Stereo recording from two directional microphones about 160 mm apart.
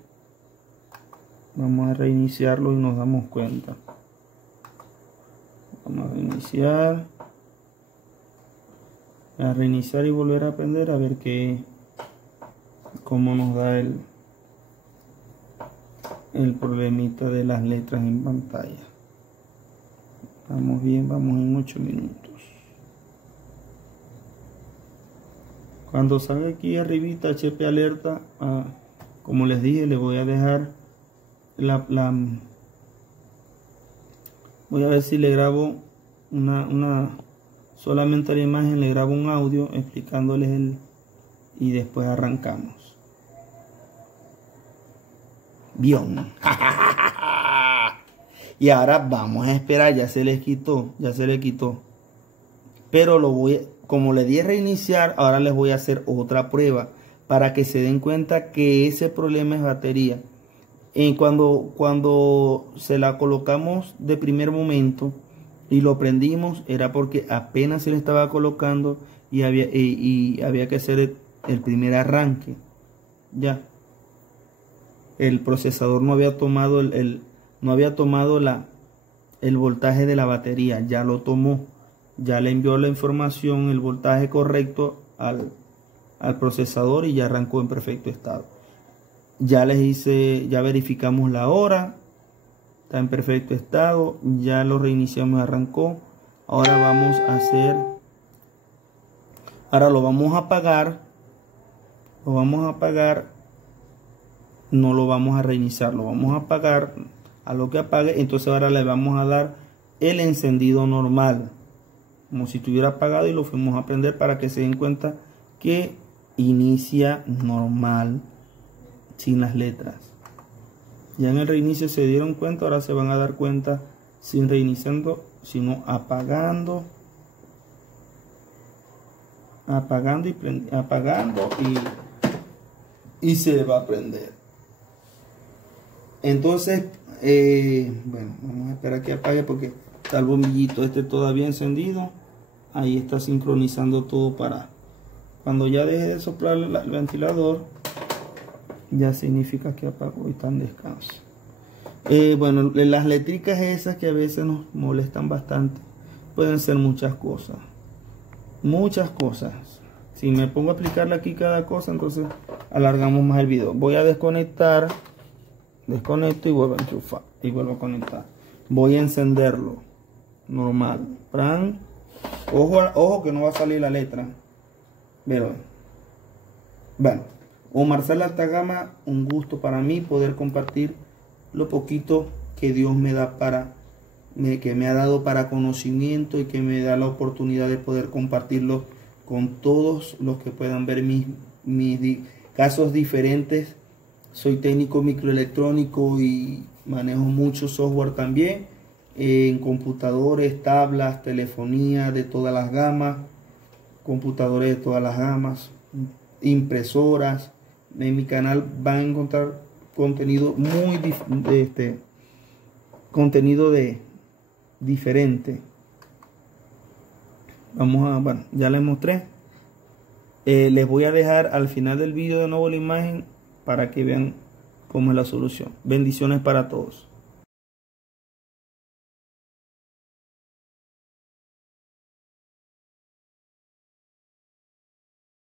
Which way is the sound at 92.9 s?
50° right (ahead or behind).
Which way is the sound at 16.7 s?
50° right (ahead or behind).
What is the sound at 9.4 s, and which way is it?
Speech, 55° right (ahead or behind).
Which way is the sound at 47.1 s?
40° right (ahead or behind).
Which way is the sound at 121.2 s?
45° right (ahead or behind).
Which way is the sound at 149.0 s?
55° right (ahead or behind).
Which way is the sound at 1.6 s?
55° right (ahead or behind).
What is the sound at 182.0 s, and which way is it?
Speech, 50° right (ahead or behind).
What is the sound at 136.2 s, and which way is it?
A man's voice, 60° right (ahead or behind).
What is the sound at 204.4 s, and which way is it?
Speech, 50° right (ahead or behind).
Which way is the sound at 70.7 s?
50° right (ahead or behind).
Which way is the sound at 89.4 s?
50° right (ahead or behind).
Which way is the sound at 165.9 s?
35° right (ahead or behind).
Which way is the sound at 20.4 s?
40° right (ahead or behind).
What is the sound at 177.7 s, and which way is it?
Speech, 45° right (ahead or behind).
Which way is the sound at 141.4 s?
45° right (ahead or behind).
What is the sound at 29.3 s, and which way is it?
Speech, 55° right (ahead or behind).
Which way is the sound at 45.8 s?
50° right (ahead or behind).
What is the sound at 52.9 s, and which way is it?
Speech, 50° right (ahead or behind).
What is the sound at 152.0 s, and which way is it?
Speech, 45° right (ahead or behind).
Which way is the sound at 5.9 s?
55° right (ahead or behind).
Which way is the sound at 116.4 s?
50° right (ahead or behind).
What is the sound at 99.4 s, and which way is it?
Speech, 55° right (ahead or behind).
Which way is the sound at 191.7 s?
50° right (ahead or behind).